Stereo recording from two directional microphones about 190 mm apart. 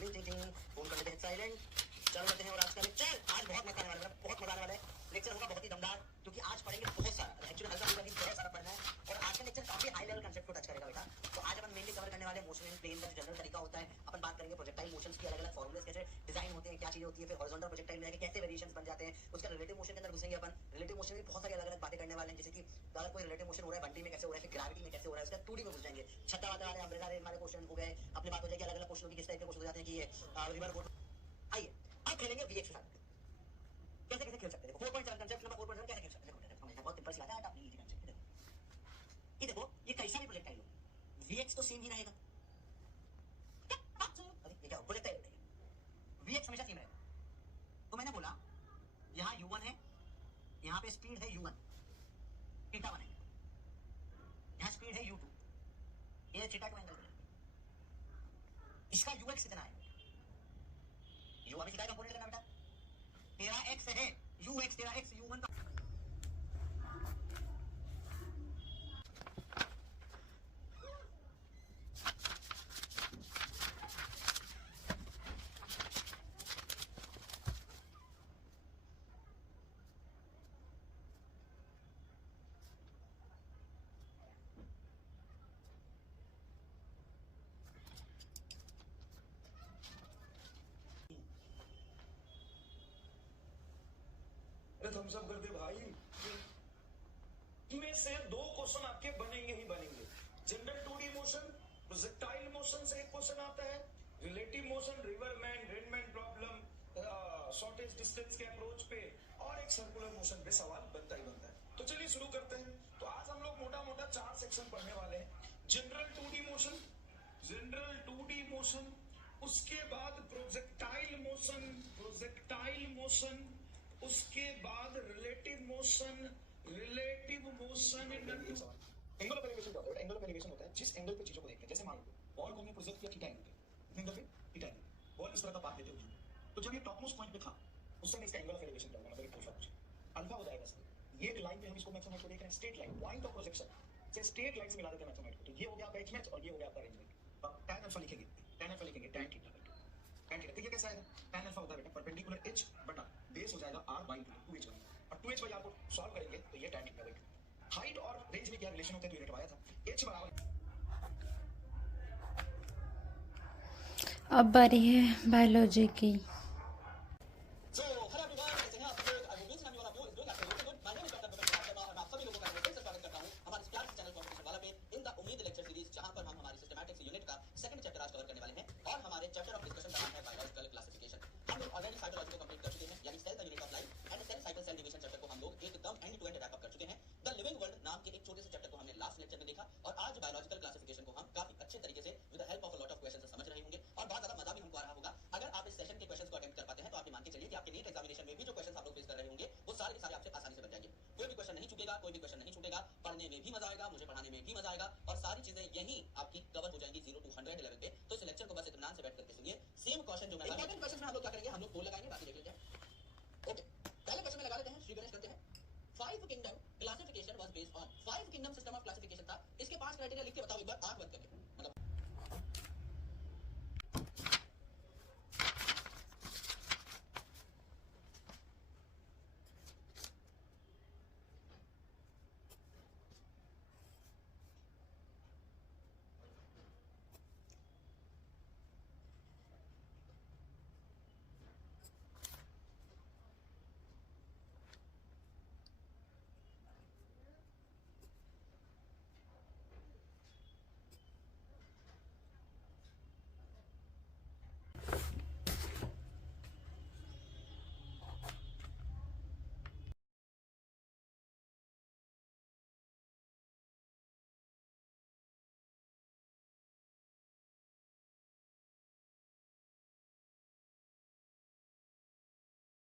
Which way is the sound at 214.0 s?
25° left (ahead or behind).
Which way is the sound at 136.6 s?
5° left (ahead or behind).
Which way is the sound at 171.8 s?
25° left (ahead or behind).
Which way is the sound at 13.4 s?
5° left (ahead or behind).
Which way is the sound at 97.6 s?
10° left (ahead or behind).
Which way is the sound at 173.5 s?
25° left (ahead or behind).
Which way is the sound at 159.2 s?
5° left (ahead or behind).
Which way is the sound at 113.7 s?
5° left (ahead or behind).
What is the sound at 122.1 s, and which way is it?
A man's voice, 10° left (ahead or behind).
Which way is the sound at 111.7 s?
10° left (ahead or behind).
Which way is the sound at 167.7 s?
25° left (ahead or behind).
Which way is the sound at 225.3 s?
5° right (ahead or behind).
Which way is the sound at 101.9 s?
10° left (ahead or behind).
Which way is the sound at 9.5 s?
5° left (ahead or behind).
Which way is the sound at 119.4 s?
10° left (ahead or behind).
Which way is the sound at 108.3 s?
10° left (ahead or behind).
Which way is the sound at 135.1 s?
5° left (ahead or behind).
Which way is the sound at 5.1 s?
5° left (ahead or behind).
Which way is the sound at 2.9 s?
5° left (ahead or behind).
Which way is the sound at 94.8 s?
10° left (ahead or behind).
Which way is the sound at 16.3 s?
5° left (ahead or behind).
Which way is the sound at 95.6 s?
10° left (ahead or behind).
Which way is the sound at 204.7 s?
25° left (ahead or behind).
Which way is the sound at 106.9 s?
5° left (ahead or behind).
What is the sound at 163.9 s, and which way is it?
Speech, centre (ahead or behind).